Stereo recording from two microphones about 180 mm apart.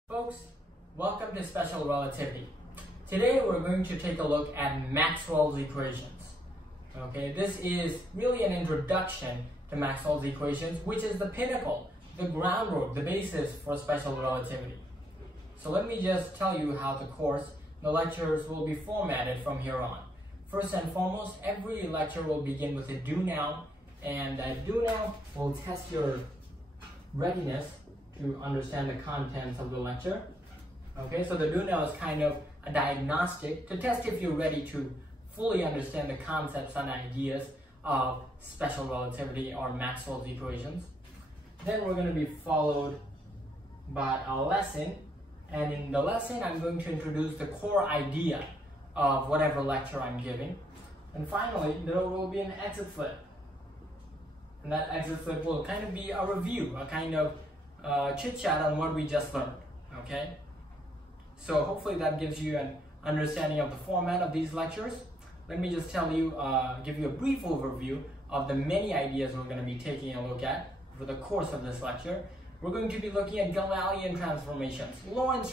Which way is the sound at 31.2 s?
10° right (ahead or behind).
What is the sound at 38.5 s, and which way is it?
A man's voice, 5° right (ahead or behind).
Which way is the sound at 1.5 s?
15° right (ahead or behind).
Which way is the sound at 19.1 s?
10° right (ahead or behind).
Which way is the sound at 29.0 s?
20° right (ahead or behind).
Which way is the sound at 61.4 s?
5° right (ahead or behind).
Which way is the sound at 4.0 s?
10° right (ahead or behind).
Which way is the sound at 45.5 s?
5° right (ahead or behind).